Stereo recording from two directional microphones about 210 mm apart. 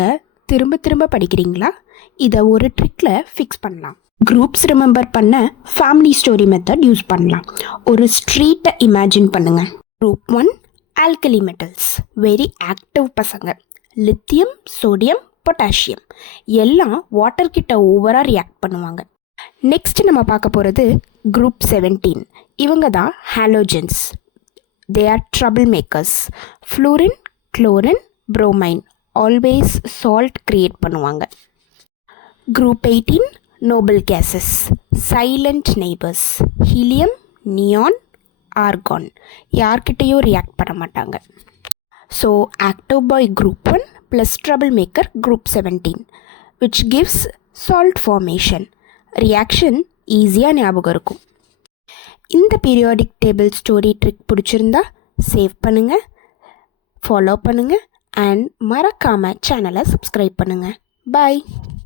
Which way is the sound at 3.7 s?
30° left (ahead or behind).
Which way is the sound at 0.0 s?
45° left (ahead or behind).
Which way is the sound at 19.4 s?
50° left (ahead or behind).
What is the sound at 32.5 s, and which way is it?
Speech, 50° left (ahead or behind).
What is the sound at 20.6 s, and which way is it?
Speech, 50° left (ahead or behind).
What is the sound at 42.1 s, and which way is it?
A woman's voice, 45° left (ahead or behind).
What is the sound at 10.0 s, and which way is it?
Speech, 40° left (ahead or behind).